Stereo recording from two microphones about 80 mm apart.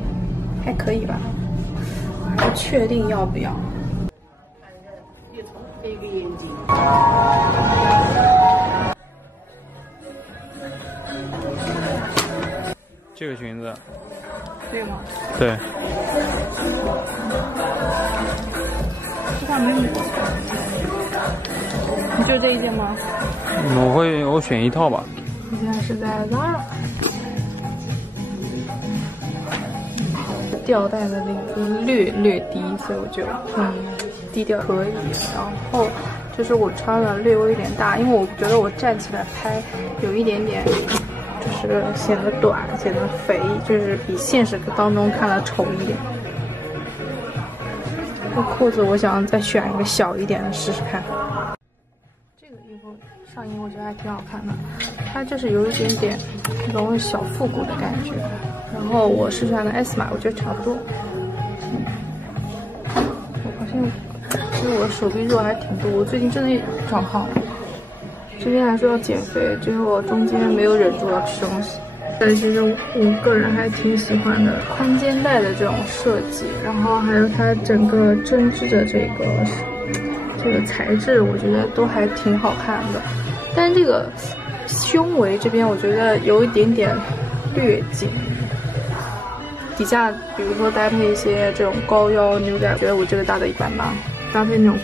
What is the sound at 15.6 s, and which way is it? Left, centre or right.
Speech, left.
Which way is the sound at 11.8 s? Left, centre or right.
Left.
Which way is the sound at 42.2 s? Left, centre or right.
Left.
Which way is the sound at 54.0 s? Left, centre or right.
Left.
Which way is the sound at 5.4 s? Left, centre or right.
Right.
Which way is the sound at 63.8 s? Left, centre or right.
Left.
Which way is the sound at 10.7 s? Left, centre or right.
Right.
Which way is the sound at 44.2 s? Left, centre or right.
Centre.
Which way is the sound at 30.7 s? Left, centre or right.
Centre.